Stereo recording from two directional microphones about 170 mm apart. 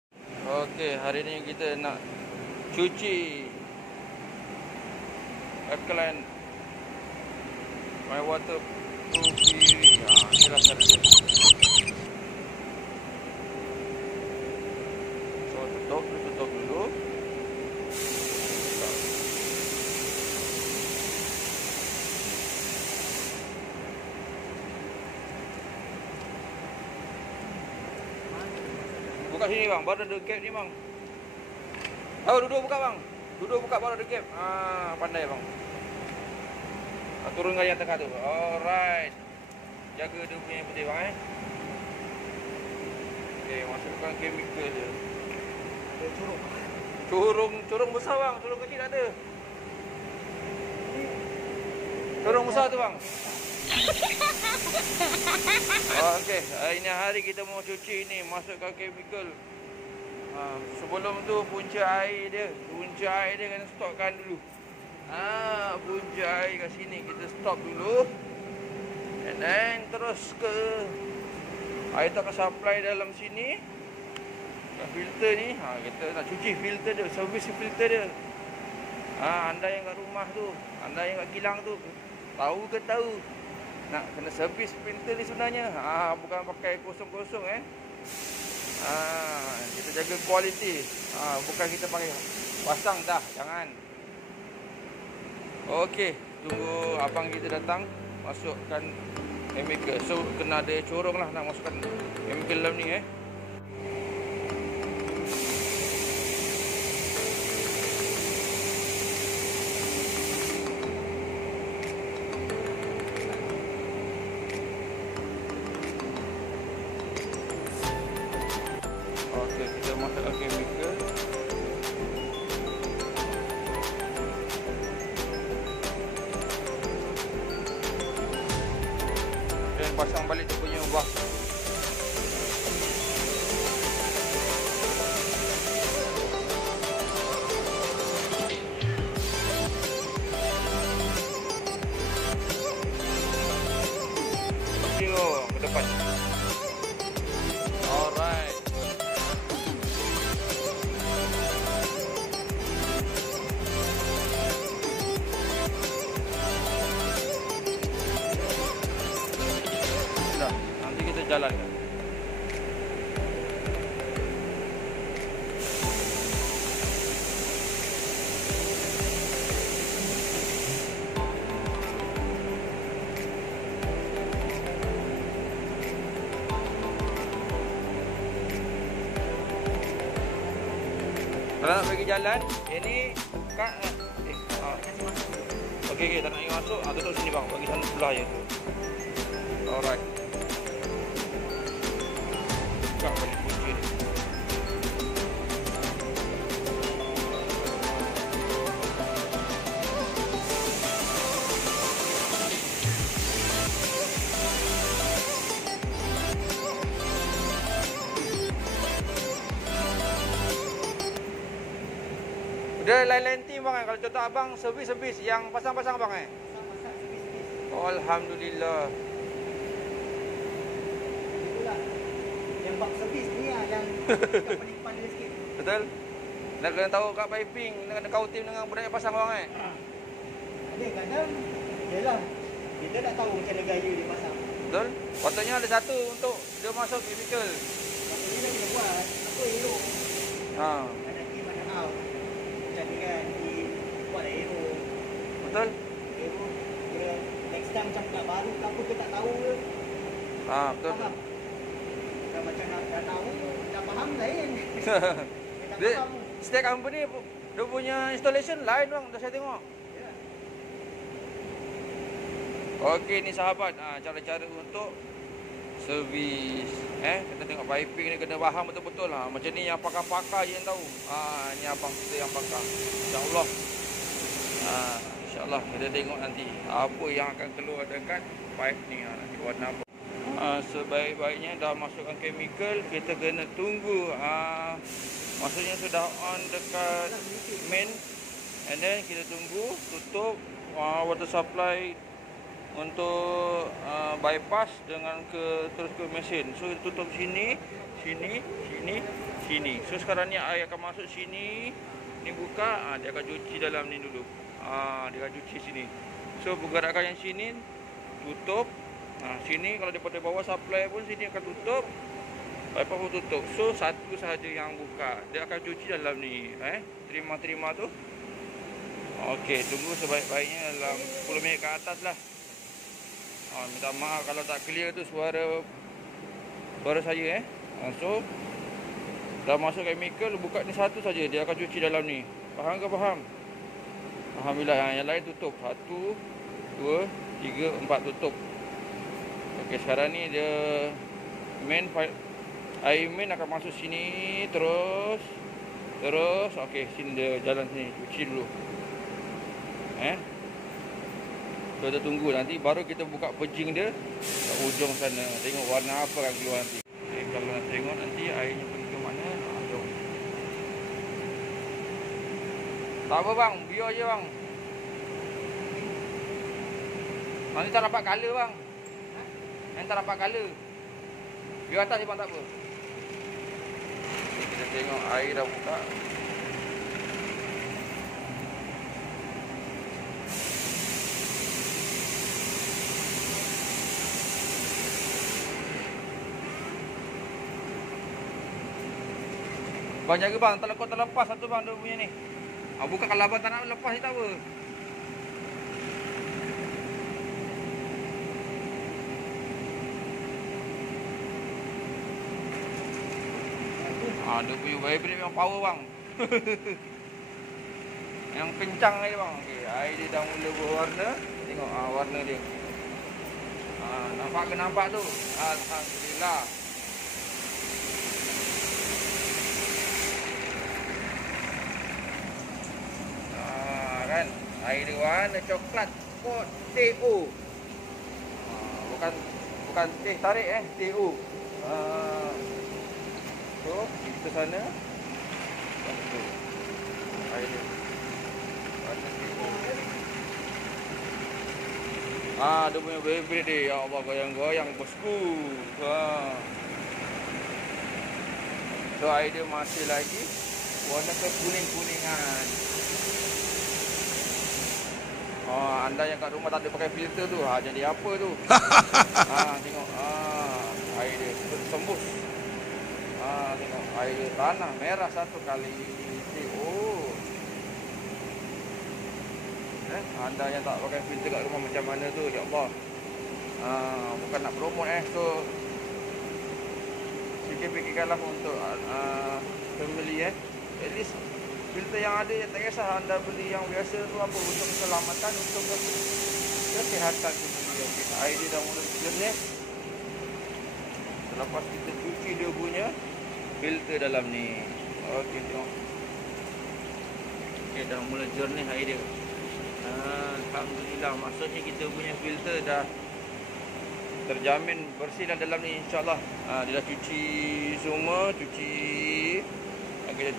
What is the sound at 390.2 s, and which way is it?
Speech, 10° left (ahead or behind).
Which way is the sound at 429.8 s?
10° left (ahead or behind).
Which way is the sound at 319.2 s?
5° left (ahead or behind).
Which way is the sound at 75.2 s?
5° left (ahead or behind).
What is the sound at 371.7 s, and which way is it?
Speech, 20° left (ahead or behind).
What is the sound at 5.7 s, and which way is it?
Speech, 15° left (ahead or behind).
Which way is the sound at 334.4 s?
5° left (ahead or behind).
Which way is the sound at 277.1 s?
15° left (ahead or behind).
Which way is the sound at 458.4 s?
Centre (ahead or behind).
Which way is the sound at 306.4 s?
Centre (ahead or behind).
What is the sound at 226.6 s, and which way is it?
A man's voice, 5° left (ahead or behind).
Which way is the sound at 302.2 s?
Centre (ahead or behind).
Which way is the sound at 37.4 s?
5° right (ahead or behind).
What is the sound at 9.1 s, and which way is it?
Speech, centre (ahead or behind).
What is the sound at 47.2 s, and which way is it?
Speech, centre (ahead or behind).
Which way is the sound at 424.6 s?
5° left (ahead or behind).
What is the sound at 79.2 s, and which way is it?
Speech, centre (ahead or behind).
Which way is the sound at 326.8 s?
Centre (ahead or behind).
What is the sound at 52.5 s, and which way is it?
Speech, 5° left (ahead or behind).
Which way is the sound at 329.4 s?
Centre (ahead or behind).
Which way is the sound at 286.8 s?
Centre (ahead or behind).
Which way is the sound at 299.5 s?
5° left (ahead or behind).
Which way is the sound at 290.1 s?
15° left (ahead or behind).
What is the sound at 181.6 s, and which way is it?
Music, 5° left (ahead or behind).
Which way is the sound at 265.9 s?
20° left (ahead or behind).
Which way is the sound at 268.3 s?
Centre (ahead or behind).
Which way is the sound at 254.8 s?
5° left (ahead or behind).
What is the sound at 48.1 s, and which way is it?
Speech, 10° left (ahead or behind).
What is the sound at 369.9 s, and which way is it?
Speech, 15° left (ahead or behind).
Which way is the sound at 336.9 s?
5° left (ahead or behind).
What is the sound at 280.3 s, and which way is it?
Speech, 5° left (ahead or behind).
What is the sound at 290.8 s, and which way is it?
Speech, centre (ahead or behind).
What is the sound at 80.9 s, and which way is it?
Speech, 10° left (ahead or behind).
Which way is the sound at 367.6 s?
15° left (ahead or behind).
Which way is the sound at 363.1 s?
15° left (ahead or behind).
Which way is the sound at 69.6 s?
5° left (ahead or behind).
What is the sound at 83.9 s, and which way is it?
Speech, 20° left (ahead or behind).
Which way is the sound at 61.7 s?
5° left (ahead or behind).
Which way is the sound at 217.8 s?
5° left (ahead or behind).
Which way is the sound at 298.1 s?
5° left (ahead or behind).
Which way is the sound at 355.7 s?
Centre (ahead or behind).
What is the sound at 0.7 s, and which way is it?
Speech, centre (ahead or behind).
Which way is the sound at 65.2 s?
Centre (ahead or behind).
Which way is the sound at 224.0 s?
10° left (ahead or behind).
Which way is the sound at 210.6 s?
Centre (ahead or behind).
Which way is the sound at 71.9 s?
10° left (ahead or behind).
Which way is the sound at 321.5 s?
Centre (ahead or behind).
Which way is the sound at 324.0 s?
Centre (ahead or behind).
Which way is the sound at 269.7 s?
10° left (ahead or behind).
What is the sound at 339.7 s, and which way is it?
Speech, 5° left (ahead or behind).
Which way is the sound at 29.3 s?
Centre (ahead or behind).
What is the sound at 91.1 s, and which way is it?
Speech, 10° left (ahead or behind).